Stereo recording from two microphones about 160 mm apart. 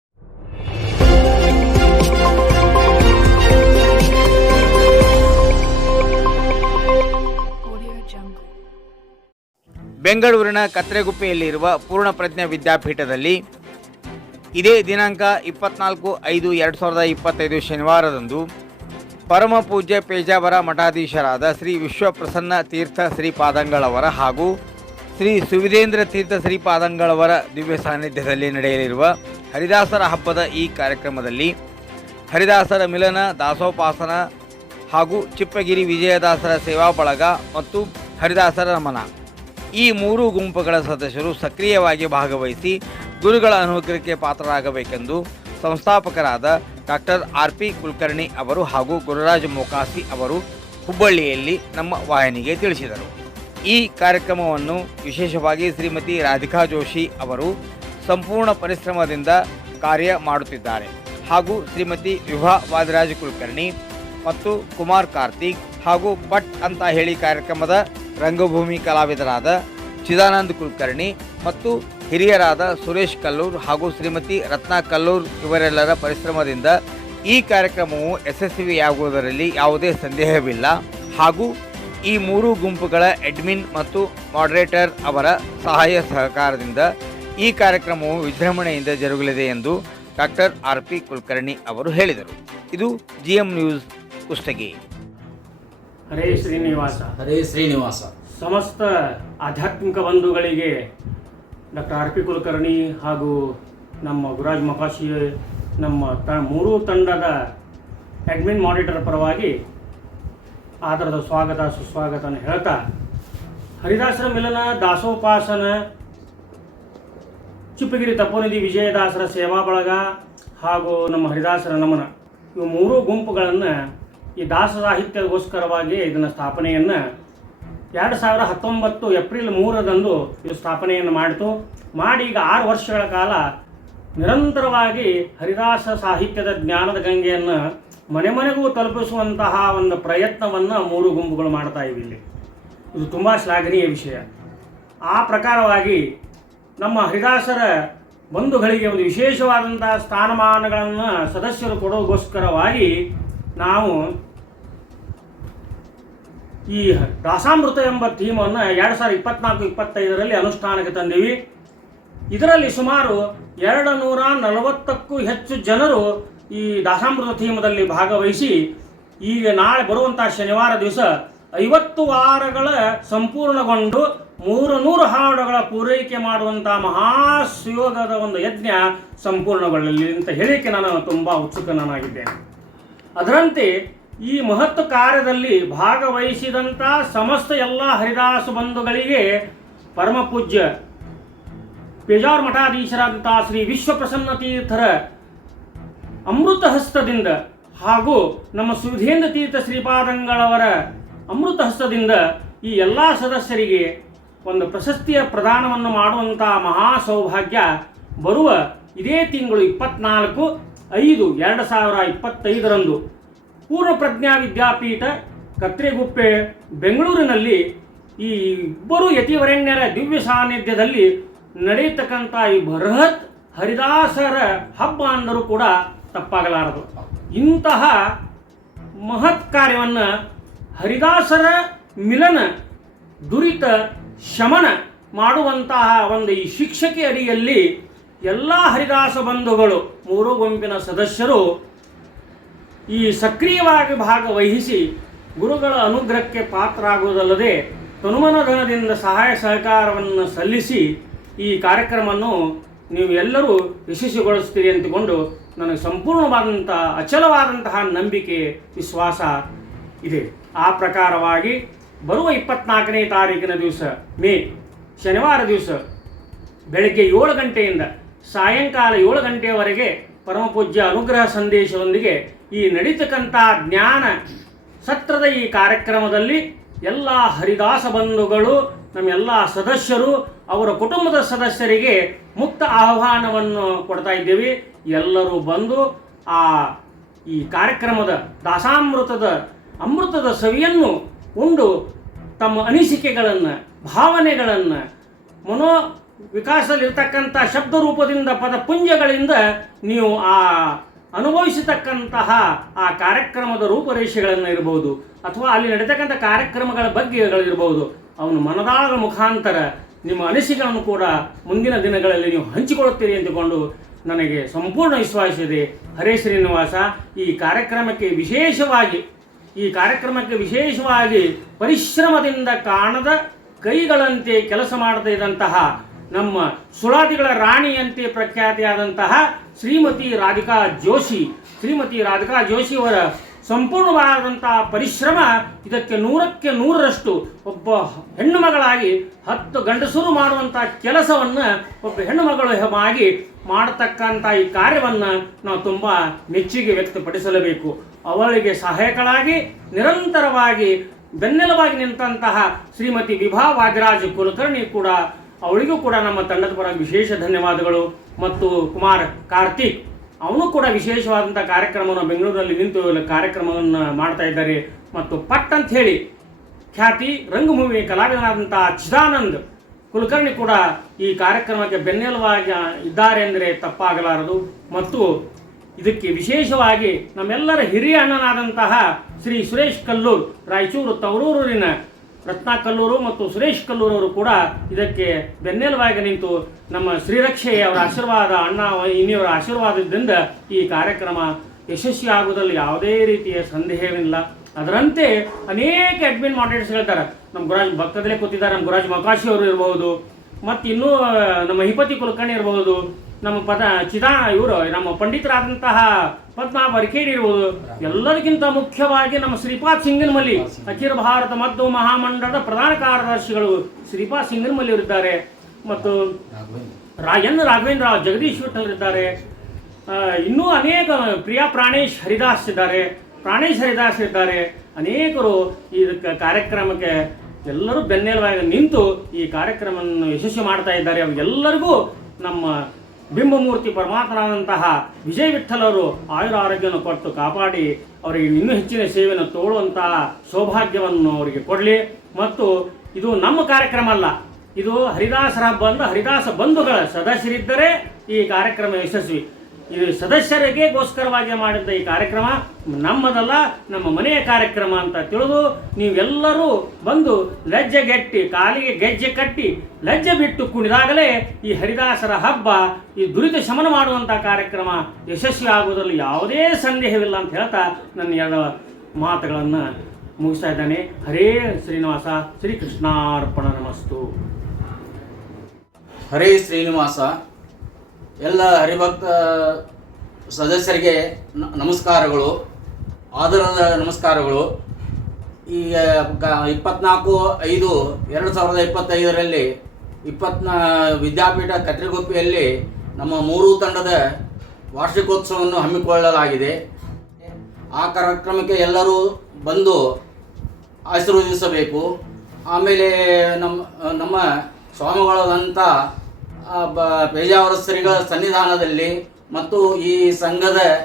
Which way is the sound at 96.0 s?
10° left (ahead or behind).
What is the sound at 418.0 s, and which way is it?
Speech, 15° left (ahead or behind).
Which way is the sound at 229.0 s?
10° left (ahead or behind).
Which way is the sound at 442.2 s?
15° left (ahead or behind).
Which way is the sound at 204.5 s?
10° left (ahead or behind).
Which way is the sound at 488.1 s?
15° right (ahead or behind).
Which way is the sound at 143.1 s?
15° left (ahead or behind).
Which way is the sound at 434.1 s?
10° left (ahead or behind).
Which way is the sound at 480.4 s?
20° right (ahead or behind).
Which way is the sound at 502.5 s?
20° right (ahead or behind).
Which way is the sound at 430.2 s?
10° left (ahead or behind).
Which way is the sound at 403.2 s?
15° left (ahead or behind).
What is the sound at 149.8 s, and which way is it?
A man's voice, 10° left (ahead or behind).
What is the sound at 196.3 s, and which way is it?
A man's voice, 10° left (ahead or behind).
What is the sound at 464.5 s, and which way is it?
Speech, 15° left (ahead or behind).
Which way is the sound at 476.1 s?
15° right (ahead or behind).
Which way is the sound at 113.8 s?
15° left (ahead or behind).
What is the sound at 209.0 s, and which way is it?
A man's voice, 10° left (ahead or behind).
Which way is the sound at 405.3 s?
10° left (ahead or behind).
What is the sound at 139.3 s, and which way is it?
A man's voice, 10° left (ahead or behind).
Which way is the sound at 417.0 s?
15° left (ahead or behind).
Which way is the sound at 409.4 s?
15° left (ahead or behind).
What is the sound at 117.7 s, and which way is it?
Speech, 15° left (ahead or behind).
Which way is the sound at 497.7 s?
20° right (ahead or behind).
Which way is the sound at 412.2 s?
10° left (ahead or behind).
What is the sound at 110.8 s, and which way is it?
A man's voice, 10° left (ahead or behind).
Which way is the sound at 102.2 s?
15° left (ahead or behind).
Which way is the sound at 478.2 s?
20° right (ahead or behind).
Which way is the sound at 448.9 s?
10° left (ahead or behind).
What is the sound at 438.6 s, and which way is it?
Speech, 10° left (ahead or behind).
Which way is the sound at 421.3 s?
10° left (ahead or behind).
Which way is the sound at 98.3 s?
10° left (ahead or behind).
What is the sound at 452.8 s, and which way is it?
Speech, 10° left (ahead or behind).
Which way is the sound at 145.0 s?
15° left (ahead or behind).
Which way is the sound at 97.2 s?
20° right (ahead or behind).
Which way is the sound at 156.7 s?
15° left (ahead or behind).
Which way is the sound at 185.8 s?
10° left (ahead or behind).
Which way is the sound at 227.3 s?
10° left (ahead or behind).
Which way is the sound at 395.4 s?
15° left (ahead or behind).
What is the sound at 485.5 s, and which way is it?
Speech, 15° right (ahead or behind).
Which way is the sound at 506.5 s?
20° right (ahead or behind).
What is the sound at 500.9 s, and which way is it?
Speech, 20° right (ahead or behind).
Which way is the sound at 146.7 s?
15° left (ahead or behind).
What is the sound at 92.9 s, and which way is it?
Speech, centre (ahead or behind).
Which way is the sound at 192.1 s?
10° left (ahead or behind).